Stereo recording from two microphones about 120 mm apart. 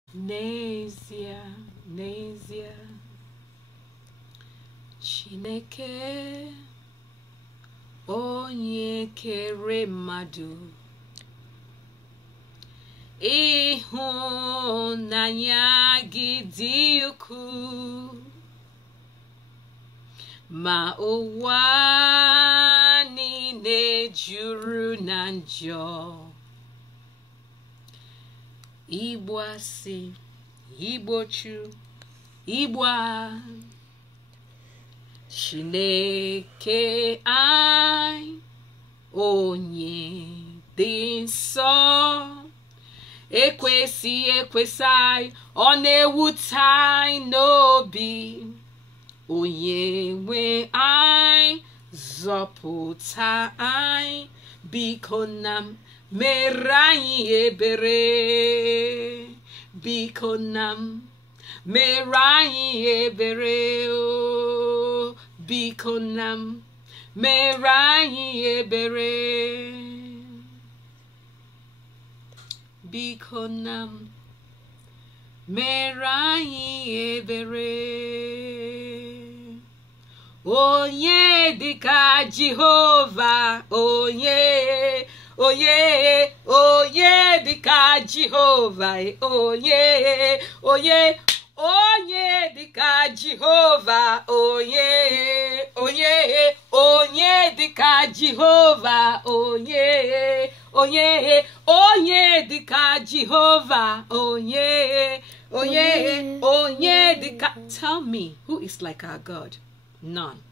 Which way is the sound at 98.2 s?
Centre (ahead or behind).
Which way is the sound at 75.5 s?
5° right (ahead or behind).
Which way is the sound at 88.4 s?
5° right (ahead or behind).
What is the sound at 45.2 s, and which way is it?
Female singing, 10° right (ahead or behind).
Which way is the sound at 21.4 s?
Centre (ahead or behind).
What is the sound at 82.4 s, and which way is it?
Male singing, centre (ahead or behind).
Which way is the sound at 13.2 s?
Centre (ahead or behind).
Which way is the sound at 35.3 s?
Centre (ahead or behind).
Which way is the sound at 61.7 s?
5° right (ahead or behind).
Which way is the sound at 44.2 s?
5° right (ahead or behind).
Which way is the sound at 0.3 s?
5° right (ahead or behind).